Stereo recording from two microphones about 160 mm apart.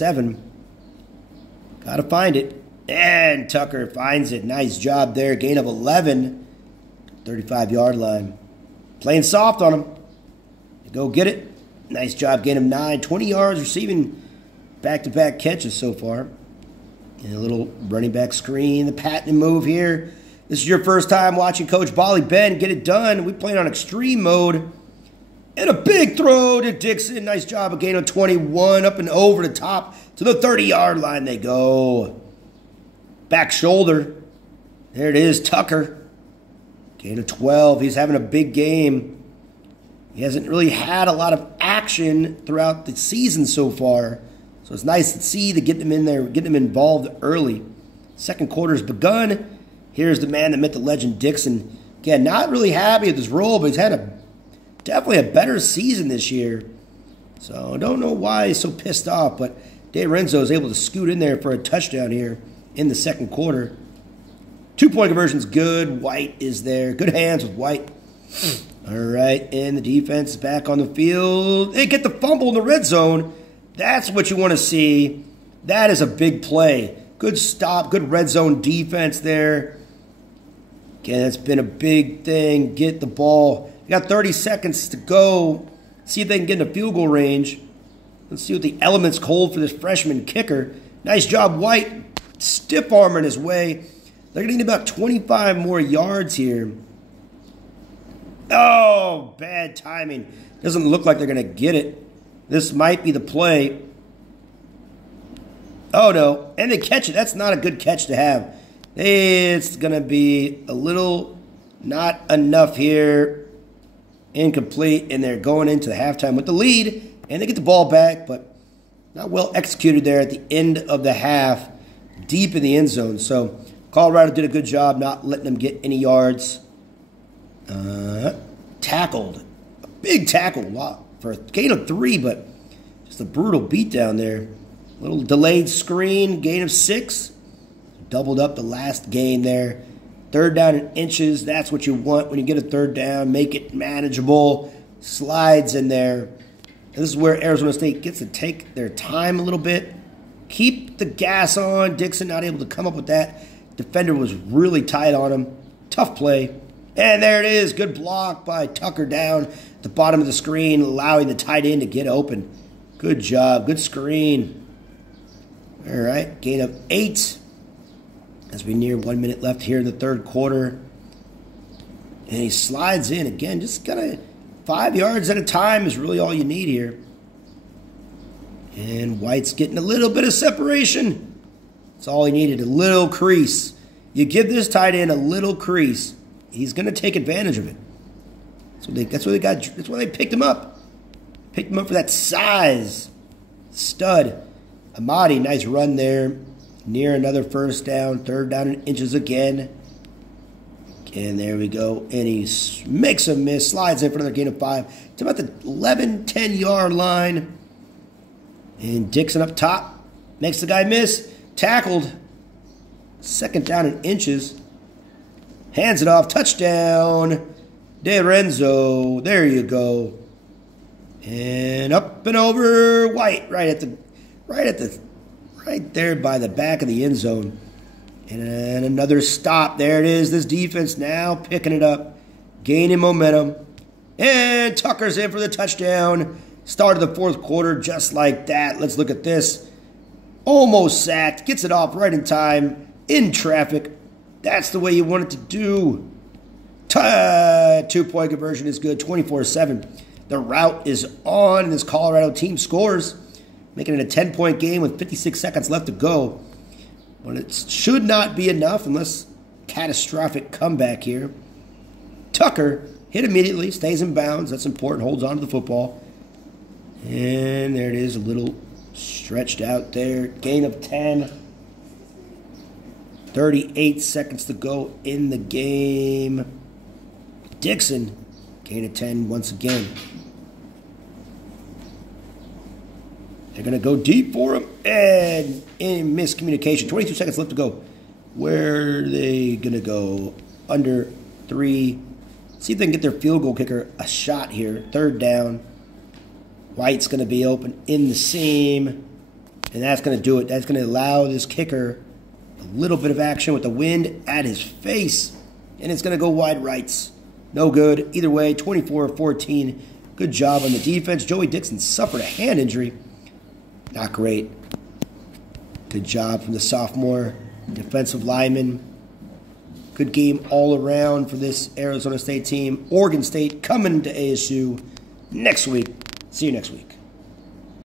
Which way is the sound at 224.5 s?
5° left (ahead or behind).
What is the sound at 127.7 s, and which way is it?
Speech, 5° left (ahead or behind).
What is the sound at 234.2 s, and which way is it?
A man's voice, 5° left (ahead or behind).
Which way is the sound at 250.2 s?
5° left (ahead or behind).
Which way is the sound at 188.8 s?
5° left (ahead or behind).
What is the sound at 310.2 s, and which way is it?
Speech, 5° left (ahead or behind).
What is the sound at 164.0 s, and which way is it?
Speech, 5° left (ahead or behind).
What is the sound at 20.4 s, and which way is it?
Speech, 5° left (ahead or behind).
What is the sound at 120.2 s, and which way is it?
Speech, 5° left (ahead or behind).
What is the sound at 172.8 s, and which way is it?
Speech, 5° left (ahead or behind).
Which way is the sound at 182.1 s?
5° left (ahead or behind).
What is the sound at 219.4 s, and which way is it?
Speech, 5° left (ahead or behind).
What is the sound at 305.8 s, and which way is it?
Speech, 5° left (ahead or behind).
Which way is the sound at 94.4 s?
5° left (ahead or behind).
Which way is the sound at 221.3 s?
5° left (ahead or behind).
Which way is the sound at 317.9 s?
5° left (ahead or behind).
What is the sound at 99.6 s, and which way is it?
Speech, 5° left (ahead or behind).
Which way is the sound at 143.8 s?
5° left (ahead or behind).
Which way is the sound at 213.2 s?
5° left (ahead or behind).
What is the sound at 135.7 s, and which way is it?
Speech, 10° left (ahead or behind).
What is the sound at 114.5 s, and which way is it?
Speech, 5° left (ahead or behind).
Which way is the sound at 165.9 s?
5° left (ahead or behind).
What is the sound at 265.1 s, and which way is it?
Speech, 25° right (ahead or behind).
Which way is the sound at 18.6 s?
5° left (ahead or behind).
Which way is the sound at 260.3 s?
Centre (ahead or behind).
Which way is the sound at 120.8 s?
65° right (ahead or behind).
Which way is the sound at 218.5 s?
20° right (ahead or behind).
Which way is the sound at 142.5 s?
65° right (ahead or behind).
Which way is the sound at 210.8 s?
10° left (ahead or behind).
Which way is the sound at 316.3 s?
Centre (ahead or behind).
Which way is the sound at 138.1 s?
5° left (ahead or behind).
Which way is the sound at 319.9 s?
Centre (ahead or behind).